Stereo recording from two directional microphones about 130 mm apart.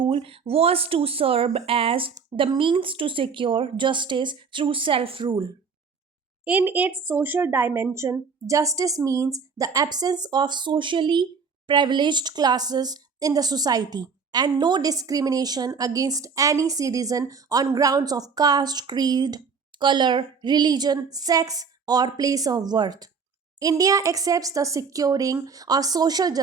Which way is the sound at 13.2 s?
30° right (ahead or behind).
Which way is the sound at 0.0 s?
45° right (ahead or behind).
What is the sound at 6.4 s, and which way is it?
Speech, 10° right (ahead or behind).